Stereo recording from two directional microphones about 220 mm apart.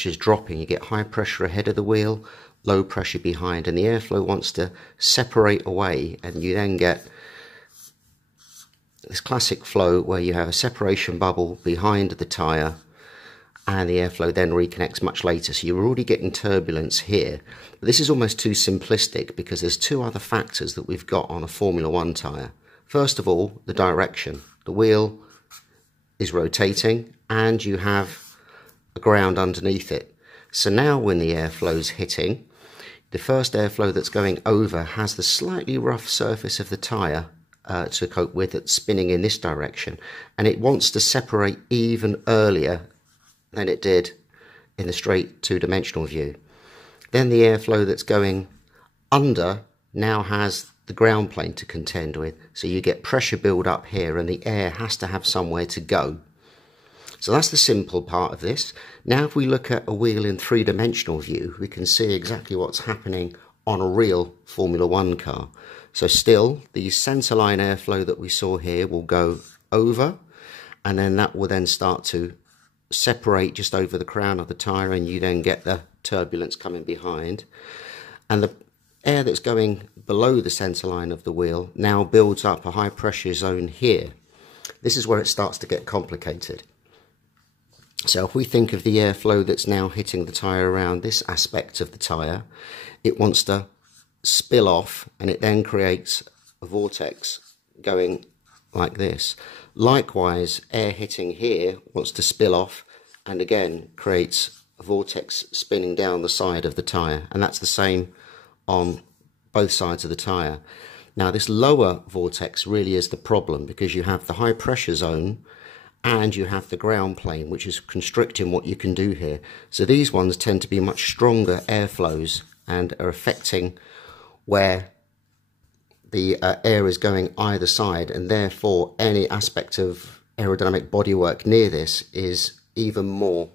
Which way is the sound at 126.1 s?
15° left (ahead or behind).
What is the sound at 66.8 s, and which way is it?
Speech, 35° left (ahead or behind).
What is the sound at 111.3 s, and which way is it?
Speech, 30° left (ahead or behind).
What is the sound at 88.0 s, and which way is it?
Speech, 20° left (ahead or behind).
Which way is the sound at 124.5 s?
10° left (ahead or behind).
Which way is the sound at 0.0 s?
5° right (ahead or behind).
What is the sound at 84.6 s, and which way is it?
Speech, 15° left (ahead or behind).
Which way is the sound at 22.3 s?
Centre (ahead or behind).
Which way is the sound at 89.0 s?
25° left (ahead or behind).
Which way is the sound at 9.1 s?
Centre (ahead or behind).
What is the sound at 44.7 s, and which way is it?
Speech, centre (ahead or behind).